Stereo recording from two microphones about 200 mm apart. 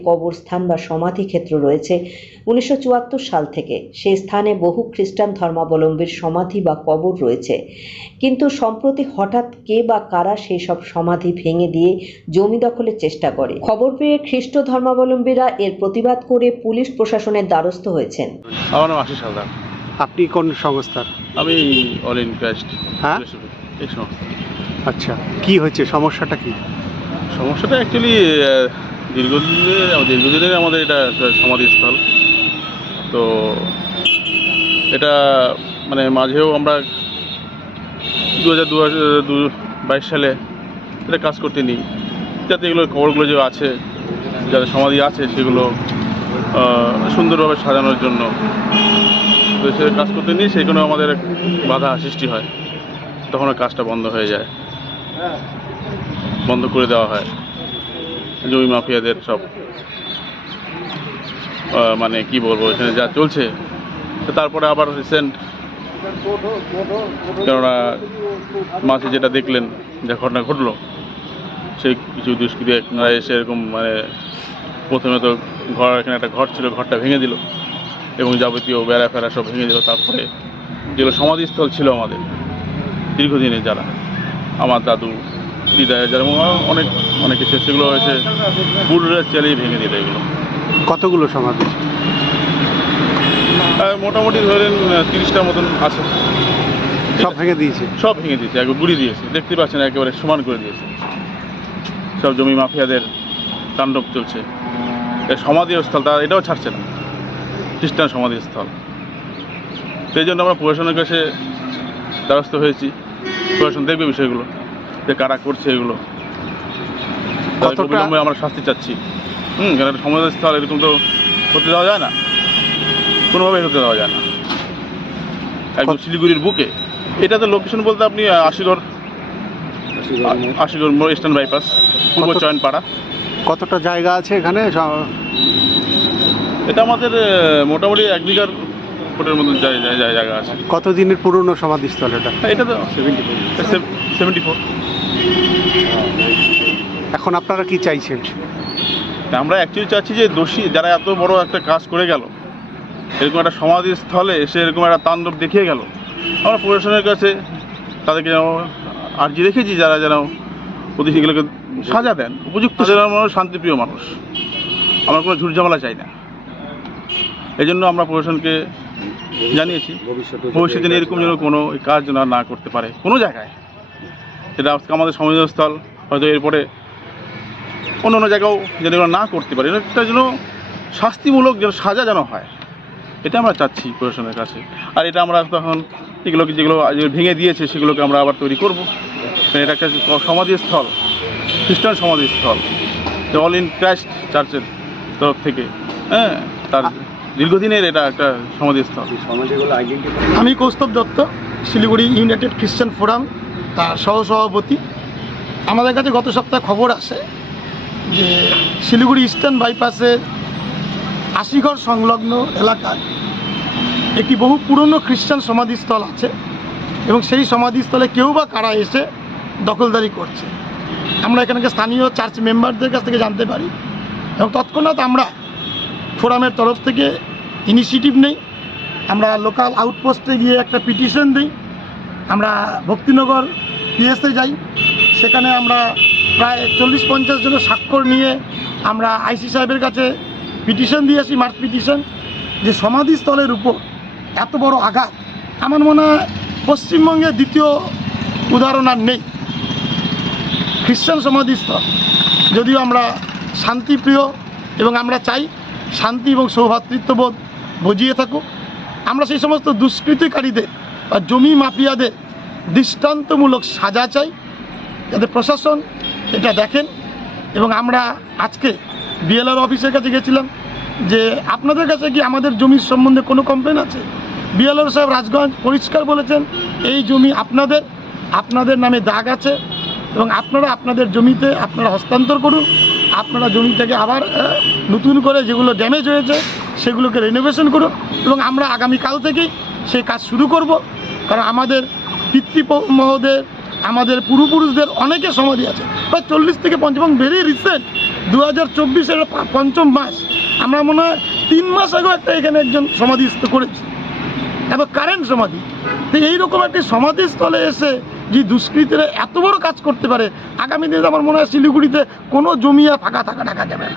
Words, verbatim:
কবরস্থান বা সমাধি ক্ষেত্র রয়েছে উনিশশো চুয়াত্তর সাল থেকে। সেই স্থানে বহু খ্রিস্টান ধর্মাবলম্বীর সমাধি বা কবর রয়েছে, কিন্তু সম্প্রতি হঠাৎ কে বা কারা সেই সব সমাধি ভেঙে দিয়ে জমি দখলের চেষ্টা করে। খবর পেয়ে খ্রিস্ট ধর্মাবলম্বীরা এর প্রতিবাদ করে পুলিশ প্রশাসনের দ্বারস্থ হয়েছেন। আমার নাম আশিস হালদার। আপনি কোন সংস্থার? আমি অল ইন ক্রাইস্ট। হ্যাঁ, এই সংস্থা। আচ্ছা, কি হয়েছে, সমস্যাটা কি? সমস্যাটা অ্যাকচুয়ালি দীর্ঘদিনের দীর্ঘদিনের আমাদের এটা সমাধিস্থল, তো এটা মানে মাঝেও আমরা দু হাজার দু বাইশ সালে এটা কাজ করতে নিই, যাতে এগুলো কবরগুলো যে আছে, যাদের সমাধি আছে, সেগুলো সুন্দরভাবে সাজানোর জন্য তো সে কাজ করতে নিই, সেগুলো আমাদের বাধা সৃষ্টি হয়, তখন কাজটা বন্ধ হয়ে যায়, বন্ধ করে দেওয়া হয়। জমি মাফিয়াদের সব মানে কি বলবো, এখানে যা চলছে। তারপরে আবার রিসেন্ট, কেননা মাঝে যেটা দেখলেন, যা ঘটনা ঘটলো, সেই কিছু দুষ্কৃতী একনারা এসে এরকম মানে প্রথমে তো ঘর, এখানে একটা ঘর ছিল, ঘরটা ভেঙে দিল এবং যাবতীয় বেড়া ফেরা সব ভেঙে দিল। তারপরে যেগুলো সমাধিস্থল ছিল আমাদের দীর্ঘদিনে, যারা আমার দাদু দিদা যারা অনেক অনেক কিছু, সেগুলো হয়েছে পুরোটা চালিয়ে ভেঙে দিল। এগুলো কতগুলো সমাধি? মোটামুটি ধরেন তিরিশটার মতন আছে। সব ভেঙে দিয়েছে? সব ভেঙে দিয়েছে, একবার গুড়ি দিয়েছে, দেখতে পাচ্ছেন, একেবারে সমান করে দিয়েছে। সব জমি মাফিয়াদের তাণ্ডব চলছে। সমাধিস্থল তারা এটাও ছাড়ছে না, খ্রিস্টান সমাধিস্থল। সেই জন্য আমরা প্রশাসনের কাছে দ্বারস্থ হয়েছি। প্রশাসন দেখবে বিষয়গুলো, যে কারা করছে এগুলো, অবিলম্বে আমরা শাস্তি চাচ্ছি। হুম কেন একটা সমাধিস্থল এরকম তো হতে দেওয়া যায় না, কোনোভাবেই হতে দেওয়া যায় না। একদম শিলিগুড়ির বুকে, এটা তো লোকেশন বলতে আপনি আশিগড় আশিগড় ইস্টার্ন বাইপাস, পূর্ব চয়নপাড়া। কতটা জায়গা আছে এখানে? এটা আমাদের মোটামুটি এক বিঘার ফুটের মতন জায়গা আছে। কত দিনের পুরনো সমাধিস্থল এটা? এটা তো সেভেন্টি ফোর সেভেন্টি ফোর এখন আপনারা কি চাইছেন? আমরা অ্যাকচুয়ালি চাচ্ছি যে দোষী যারা এত বড় একটা কাজ করে গেল, এরকম একটা সমাধিস্থলে এসে এরকম একটা তাণ্ডব দেখিয়ে গেল, আমরা প্রশাসনের কাছে তাদেরকে যেন আর্জি রেখেছি, যারা যেন প্রতি সেগুলোকে সাজা দেন উপযুক্ত। যারা মানুষ শান্তিপ্রিয় মানুষ, আমরা কোনো ঝুটঝামেলা চাই না। এই জন্য আমরা প্রশাসনকে জানিয়েছি ভবিষ্যতে এরকম যেন কোনো কাজ না না করতে পারে কোনো জায়গায়। যেটা আজকে আমাদের সমাধিস্থল, হয়তো এরপরে অন্য অন্য জায়গাও যেন এগুলো না করতে পারে, এটা যেন শাস্তিমূলক যেন সাজা যেন হয়, এটা আমরা চাচ্ছি প্রশাসনের কাছে। আর এটা আমরা তখন এগুলোকে যেগুলো ভেঙে দিয়েছে সেগুলোকে আমরা আবার তৈরি করব। এটা একটা সমাধিস্থল, খ্রিস্টান সমাধিস্থল, অল ইন ক্রাইস্ট চার্চের তরফ থেকে, হ্যাঁ, তার দীর্ঘদিনের এটা একটা সমাধিস্থল। আমি কৌস্তব দত্ত, শিলিগুড়ি ইউনাইটেড খ্রিস্টান ফোরাম তার সহসভাপতি। আমাদের কাছে গত সপ্তাহে খবর আসে যে শিলিগুড়ি ইস্টার্ন বাইপাসের আশিঘর সংলগ্ন এলাকায় একটি বহু পুরনো খ্রিস্টান সমাধিস্থল আছে এবং সেই সমাধিস্থলে কেউ বা কারা এসে দখলদারি করছে। আমরা এখানকার স্থানীয় চার্চ মেম্বারদের কাছ থেকে জানতে পারি এবং তৎক্ষণাৎ আমরা ফোরামের তরফ থেকে ইনিশিয়েটিভ নেই। আমরা লোকাল আউটপোস্টে গিয়ে একটা পিটিশন দিই, আমরা ভক্তিনগর পিএসে যাই, সেখানে আমরা প্রায় চল্লিশ পঞ্চাশ জনের স্বাক্ষর নিয়ে আমরা আইসি সাহেবের কাছে পিটিশন দিয়ে আসি, মার্চ পিটিশন, যে সমাধিস্থলের উপর এত বড় আঘাত আমার মনে হয় পশ্চিমবঙ্গের দ্বিতীয় উদাহরণ আর নেই। খ্রিস্টান সমাধিস্থল, যদিও আমরা শান্তিপ্রিয় এবং আমরা চাই শান্তি এবং সৌভ্রাতৃত্ববোধ বজিয়ে থাকুক, আমরা সেই সমস্ত দুষ্কৃতিকারীদের বা জমি মাফিয়াদের দৃষ্টান্তমূলক সাজা চাই, যাতে প্রশাসন এটা দেখেন। এবং আমরা আজকে বিএলআর অফিসের কাছে গেছিলাম যে আপনাদের কাছে কি আমাদের জমির সম্বন্ধে কোনো কমপ্লেন আছে? বিএলআর সাহেব রাজগঞ্জ পরিষ্কার বলেছেন এই জমি আপনাদের, আপনাদের নামে দাগ আছে এবং আপনারা আপনাদের জমিতে আপনারা হস্তান্তর করুন, আপনারা জমিটাকে আবার নতুন করে যেগুলো ড্যামেজ হয়েছে সেগুলোকে রিনোভেশন করুন এবং আমরা আগামীকাল থেকেই সেই কাজ শুরু করব। কারণ আমাদের পিতৃমহোদয়, আমাদের পূর্বপুরুষদের অনেকে সমাধি আছে, প্রায় চল্লিশ থেকে পঞ্চাশ, এবং ভেরি রিসেন্ট দু হাজার চব্বিশের পঞ্চম মাস, আমরা মনে হয় তিন মাস আগেও একটা এখানে একজন সমাধিস্থ করেছি, এবং কারেন্ট সমাধি। তো এইরকম একটি সমাধিস্থলে এসে যে দুষ্কৃতীরা এত বড় কাজ করতে পারে, আগামী দিনে আমার মনে হয় শিলিগুড়িতে কোনো জমি আর ফাঁকা থাকা রাখা যাবে না।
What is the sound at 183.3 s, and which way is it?
A man's voice, 5° right (ahead or behind).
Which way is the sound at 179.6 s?
5° right (ahead or behind).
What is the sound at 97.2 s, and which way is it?
Speech, centre (ahead or behind).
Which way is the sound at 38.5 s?
Centre (ahead or behind).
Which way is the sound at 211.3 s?
10° right (ahead or behind).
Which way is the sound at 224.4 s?
Centre (ahead or behind).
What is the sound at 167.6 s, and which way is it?
A man's voice, 5° right (ahead or behind).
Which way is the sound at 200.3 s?
5° right (ahead or behind).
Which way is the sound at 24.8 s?
5° right (ahead or behind).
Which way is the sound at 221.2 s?
5° right (ahead or behind).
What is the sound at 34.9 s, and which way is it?
Speech, centre (ahead or behind).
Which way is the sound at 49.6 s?
Centre (ahead or behind).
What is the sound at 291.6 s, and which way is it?
Speech, 5° right (ahead or behind).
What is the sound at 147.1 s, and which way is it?
A man's voice, centre (ahead or behind).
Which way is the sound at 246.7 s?
5° right (ahead or behind).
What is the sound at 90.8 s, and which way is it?
Speech, centre (ahead or behind).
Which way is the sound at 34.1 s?
25° left (ahead or behind).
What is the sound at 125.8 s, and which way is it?
Speech, 5° right (ahead or behind).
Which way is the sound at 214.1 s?
10° right (ahead or behind).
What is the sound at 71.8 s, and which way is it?
Speech, centre (ahead or behind).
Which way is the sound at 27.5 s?
Centre (ahead or behind).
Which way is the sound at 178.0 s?
Centre (ahead or behind).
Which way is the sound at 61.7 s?
5° left (ahead or behind).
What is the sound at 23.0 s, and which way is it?
Speech, 5° right (ahead or behind).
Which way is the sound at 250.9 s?
5° right (ahead or behind).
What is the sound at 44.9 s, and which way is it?
Speech, 5° right (ahead or behind).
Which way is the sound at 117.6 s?
5° right (ahead or behind).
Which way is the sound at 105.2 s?
Centre (ahead or behind).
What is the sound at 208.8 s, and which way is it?
Speech, 5° right (ahead or behind).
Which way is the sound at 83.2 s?
5° left (ahead or behind).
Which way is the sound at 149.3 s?
Centre (ahead or behind).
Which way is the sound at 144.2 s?
Centre (ahead or behind).